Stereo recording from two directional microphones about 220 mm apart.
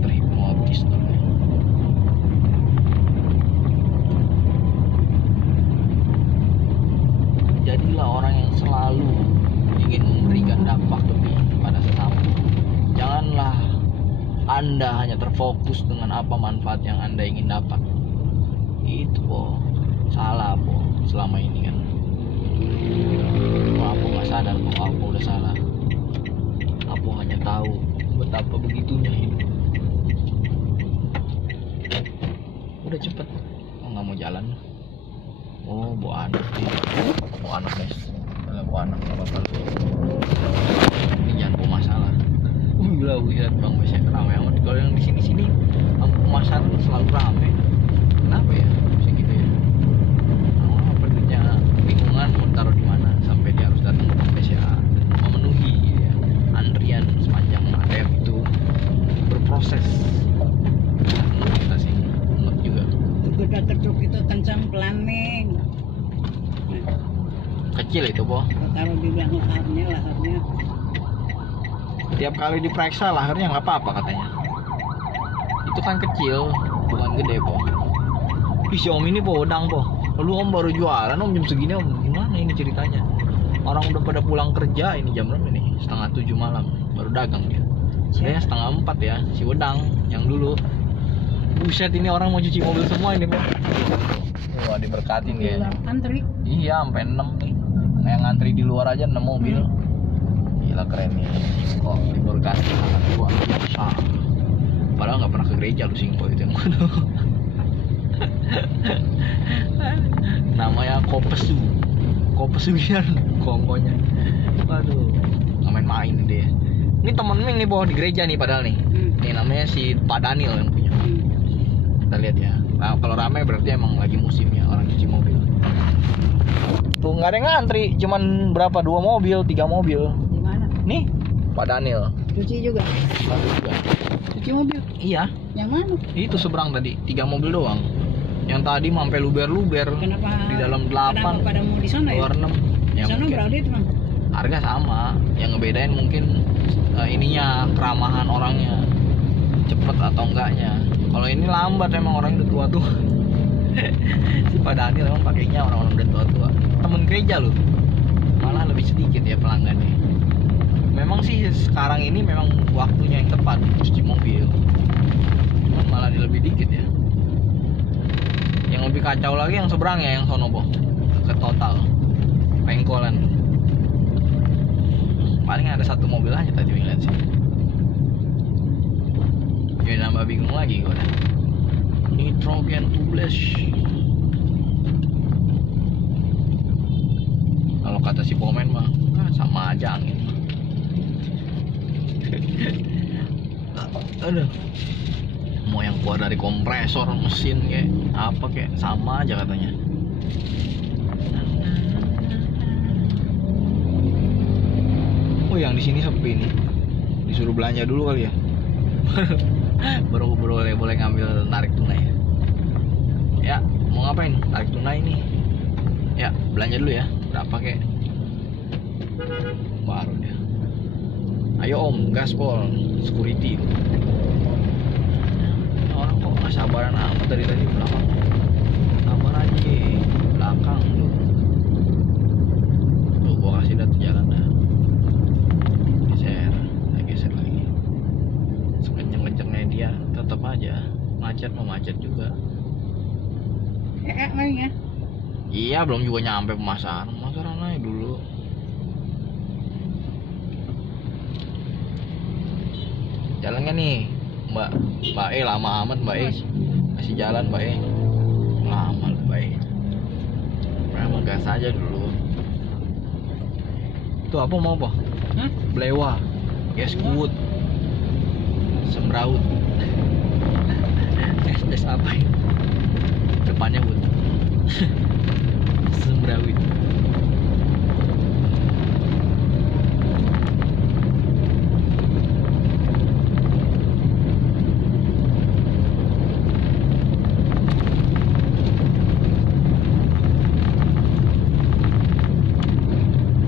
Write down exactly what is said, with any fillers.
Jadilah orang yang selalu ingin memberikan dampak lebih pada sesama. Janganlah Anda hanya terfokus dengan apa manfaat yang Anda ingin dapat. Itu po, salah po selama ini kan. Kok aku gak sadar kok aku udah salah. Aku hanya tahu betapa begitunya hidup. Udah cepet, oh gak mau jalan. Oh, bawa anak sih. Bawa anak guys. Kalau bawa anak gak apa-apa. Ini jangan bawa masalah. Uh, gila, lihat bang, biasanya ramai amat. Kalau yang di sini-sini, pemasaran selalu ramai. Kenapa ya? Bisa gitu ya. Oh, perginya bingungan mau taruh di mana sampai dia harus datang ke P C A dan memenuhi ya, antrian sepanjang A T M itu berproses. Nah, kita sih menurut juga. Beda kecuk itu kencang pelan nih. Kecil itu po. Kalau dibilang laharnya, laharnya. Tiap kali diperiksa laharnya nggak apa-apa katanya. Itu kan kecil, bukan gede po. Ih, si om ini po udang po. Lalu om baru jualan om jam segini om. Gimana ini ceritanya? Orang udah pada pulang kerja, ini jam berapa nih? Setengah tujuh malam baru dagang dia. Saya setengah empat ya si wedang yang dulu. Buset, ini orang mau cuci mobil semua ini po. Wah, diberkatin dia. Antri? Iya, sampai enam nih. Yang ngantri di luar aja enam mobil. Gila keren nih. Kok diberkatin luar biasa. Padahal nggak pernah ke gereja lu singko itu yang mana. Namanya Kopesu. Kopesuian kongkonya. Waduh, nggak main-main dia. Ini temen Ming nih po di gereja nih padahal nih. Hmm. Nih namanya si Pak Daniel yang punya. Hmm. Kita lihat ya. Nah, kalau ramai berarti emang lagi musimnya orang cuci mobil. Tuh nggak ada yang ngantri, cuman berapa dua mobil, tiga mobil. Di mana? Nih, Pak Daniel. Cuci juga. Cuci juga. Cuci mobil? Iya. Yang mana? Itu seberang tadi, tiga mobil doang. Yang tadi sampai luber-luber. Kenapa? Di dalam delapan. Kenapa pada mau di sana ya? Luar enam. Di sana berapa itu bang? Harga sama, yang ngebedain mungkin uh, ininya keramahan orangnya, cepet atau enggaknya. Kalau ini lambat emang orang udah tua-tua. Si Pak Daniel emang pakainya orang-orang udah tua-tua. Temen gereja loh, malah lebih sedikit ya pelanggannya. Memang sih sekarang ini memang waktunya yang tepat cuci mobil, cuman malah lebih dikit ya. Yang lebih kacau lagi yang seberang ya, yang sono boh, ke total pengkolan. Paling ada satu mobil aja tadi lihat sih. Jadi nambah bingung lagi gue. Nitrogen tubeless. Kalau kata si Pomen mah ah, sama aja angin. Aduh. Mau yang keluar dari kompresor mesin kayak apa kayak sama aja katanya. Oh, yang di sini sepi nih. Disuruh belanja dulu kali ya. baru baru boleh boleh ngambil tarik tunai. Ya, mau ngapain? Tarik tunai nih. Ya, belanja dulu ya. Berapa kek? Baru dia. Ayo om, gaspol, security. Orang kok nggak sabaran amat dari tadi belakang. Sabar aja, belakang tuh. Tuh, gua kasih data jalan dah. Geser, nah, geser lagi. Sekenceng-kencengnya dia, tetap aja macet mau macet juga. Eh, lagi ya? Iya, belum juga nyampe pemasaran. Pemasaran aja dulu. Jalan kan nih, Mbak? Mbak E lama amat Mbak E. Masih jalan Mbak E. Lama Mbak E. Memang gas aja dulu. Tuh apa mau apa? Hmm? Blewa, Gaswood, Sembraut. Es es apa ini? Depannya wood. Sembraut.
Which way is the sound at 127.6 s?
10° left (ahead or behind).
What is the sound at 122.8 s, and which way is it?
Speech, 20° right (ahead or behind).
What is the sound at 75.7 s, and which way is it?
Speech, 20° right (ahead or behind).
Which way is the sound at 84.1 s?
15° right (ahead or behind).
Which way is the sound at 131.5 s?
20° right (ahead or behind).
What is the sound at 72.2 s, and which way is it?
Speech, 20° right (ahead or behind).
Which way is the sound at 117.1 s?
15° right (ahead or behind).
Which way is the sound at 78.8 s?
20° right (ahead or behind).